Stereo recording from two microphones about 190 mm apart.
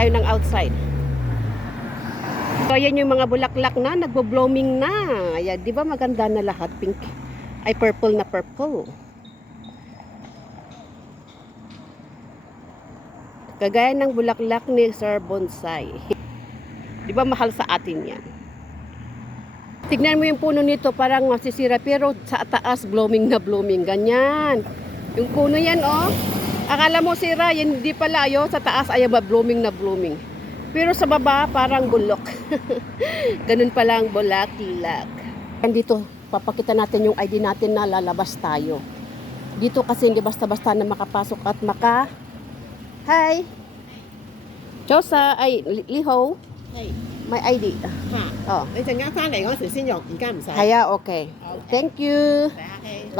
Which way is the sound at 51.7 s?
15° left (ahead or behind).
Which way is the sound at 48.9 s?
35° left (ahead or behind).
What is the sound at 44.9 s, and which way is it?
A woman's voice, 30° left (ahead or behind).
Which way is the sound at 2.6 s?
5° left (ahead or behind).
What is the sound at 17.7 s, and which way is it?
Speech, centre (ahead or behind).